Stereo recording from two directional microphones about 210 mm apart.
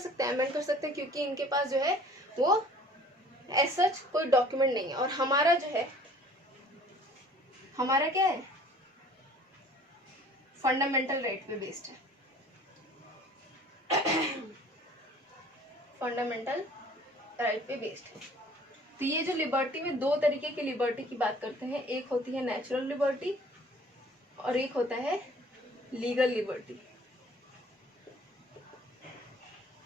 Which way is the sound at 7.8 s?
15° right (ahead or behind).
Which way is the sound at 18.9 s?
10° right (ahead or behind).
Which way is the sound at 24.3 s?
5° right (ahead or behind).